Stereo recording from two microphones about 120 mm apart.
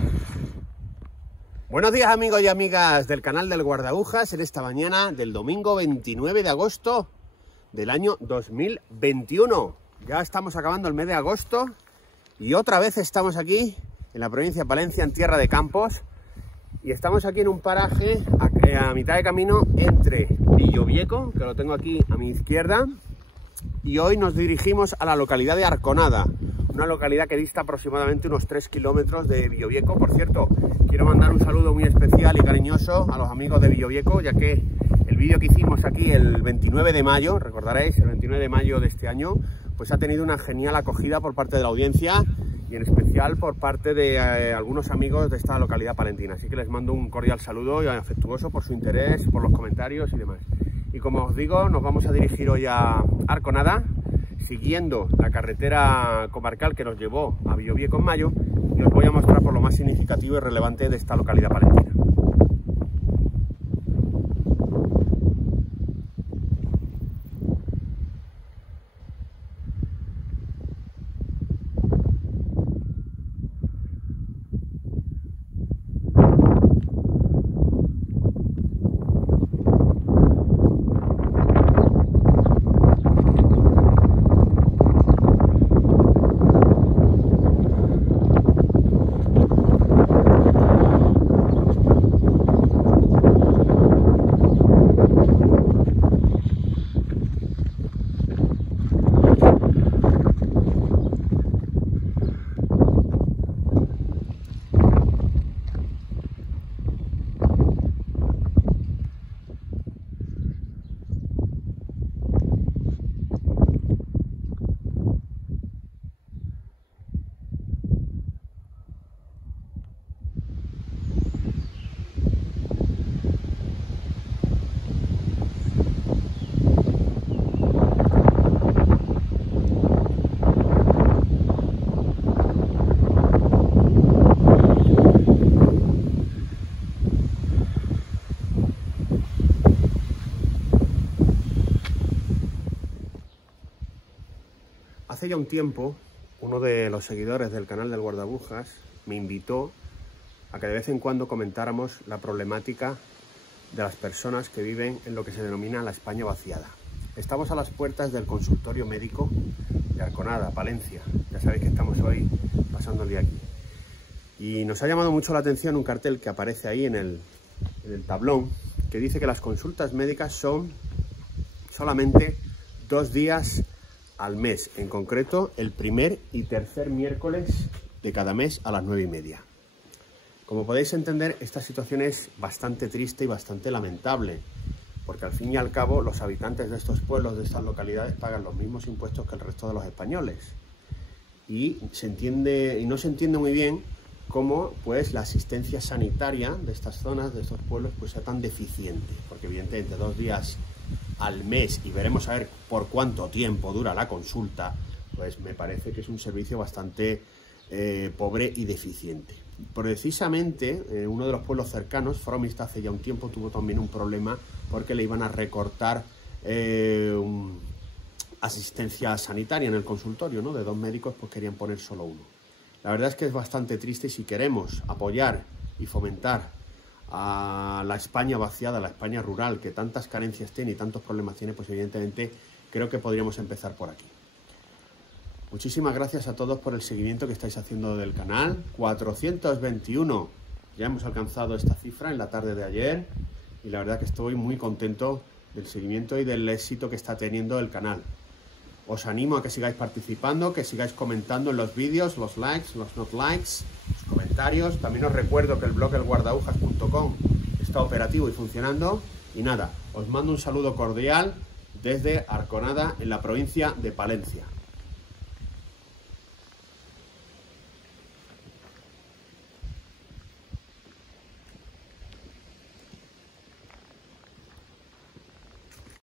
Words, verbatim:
Buenos días amigos y amigas del canal del Guardaagujas en esta mañana del domingo veintinueve de agosto del año dos mil veintiuno. Ya estamos acabando el mes de agosto y otra vez estamos aquí en la provincia de Palencia, en Tierra de Campos, y estamos aquí en un paraje a, a mitad de camino entre Villovieco, que lo tengo aquí a mi izquierda, y hoy nos dirigimos a la localidad de Arconada, una localidad que dista aproximadamente unos tres kilómetros de Villovieco. Por cierto, quiero mandar un saludo muy especial y cariñoso a los amigos de Villovieco, ya que el vídeo que hicimos aquí el veintinueve de mayo, recordaréis, el veintinueve de mayo de este año, pues ha tenido una genial acogida por parte de la audiencia y en especial por parte de eh, algunos amigos de esta localidad palentina. Así que les mando un cordial saludo y afectuoso por su interés, por los comentarios y demás. Y como os digo, nos vamos a dirigir hoy a Arconada, siguiendo la carretera comarcal que nos llevó a Villovieco en mayo, y os voy a mostrar por lo más significativo y relevante de esta localidad palentina. Hace ya un tiempo, uno de los seguidores del canal del Guardaagujas me invitó a que de vez en cuando comentáramos la problemática de las personas que viven en lo que se denomina la España vaciada. Estamos a las puertas del consultorio médico de Arconada, Palencia. Ya sabéis que estamos hoy pasando el día aquí. Y nos ha llamado mucho la atención un cartel que aparece ahí en el, en el tablón, que dice que las consultas médicas son solamente dos días al mes, en concreto el primer y tercer miércoles de cada mes a las nueve y media. Como podéis entender, esta situación es bastante triste y bastante lamentable, porque al fin y al cabo los habitantes de estos pueblos, de estas localidades, pagan los mismos impuestos que el resto de los españoles. Y se entiende, y no se entiende muy bien cómo pues la asistencia sanitaria de estas zonas, de estos pueblos, pues sea tan deficiente, porque evidentemente dos días al mes, y veremos a ver por cuánto tiempo dura la consulta, pues me parece que es un servicio bastante eh, pobre y deficiente. Precisamente eh, uno de los pueblos cercanos, Fromista, hace ya un tiempo tuvo también un problema porque le iban a recortar eh, un, asistencia sanitaria en el consultorio, ¿no? De dos médicos, pues querían poner solo uno. La verdad es que es bastante triste, y si queremos apoyar y fomentar a la España vaciada, a la España rural, que tantas carencias tiene y tantos problemas tiene, pues evidentemente creo que podríamos empezar por aquí. Muchísimas gracias a todos por el seguimiento que estáis haciendo del canal. cuatrocientos veintiuno, ya hemos alcanzado esta cifra en la tarde de ayer, y la verdad que estoy muy contento del seguimiento y del éxito que está teniendo el canal. Os animo a que sigáis participando, que sigáis comentando en los vídeos, los likes, los not likes, los comentarios. También os recuerdo que el blog el guardaagujas punto com está operativo y funcionando. Y nada, os mando un saludo cordial desde Arconada, en la provincia de Palencia.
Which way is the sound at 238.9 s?
35° left (ahead or behind).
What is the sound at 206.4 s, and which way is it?
Speech, 30° left (ahead or behind).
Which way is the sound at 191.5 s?
35° left (ahead or behind).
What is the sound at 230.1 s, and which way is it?
Speech, 35° left (ahead or behind).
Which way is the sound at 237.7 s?
50° left (ahead or behind).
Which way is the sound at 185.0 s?
25° left (ahead or behind).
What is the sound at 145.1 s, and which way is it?
Speech, 20° left (ahead or behind).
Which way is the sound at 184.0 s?
40° left (ahead or behind).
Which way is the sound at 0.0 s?
10° left (ahead or behind).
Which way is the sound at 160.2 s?
10° left (ahead or behind).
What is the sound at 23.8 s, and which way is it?
Speech, 20° left (ahead or behind).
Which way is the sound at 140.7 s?
65° right (ahead or behind).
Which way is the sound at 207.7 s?
30° left (ahead or behind).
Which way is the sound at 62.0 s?
5° right (ahead or behind).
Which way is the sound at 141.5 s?
Centre (ahead or behind).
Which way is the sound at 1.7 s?
15° left (ahead or behind).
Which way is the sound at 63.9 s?
Centre (ahead or behind).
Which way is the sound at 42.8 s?
15° left (ahead or behind).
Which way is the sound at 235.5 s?
35° left (ahead or behind).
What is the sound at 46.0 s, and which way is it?
Speech, 25° left (ahead or behind).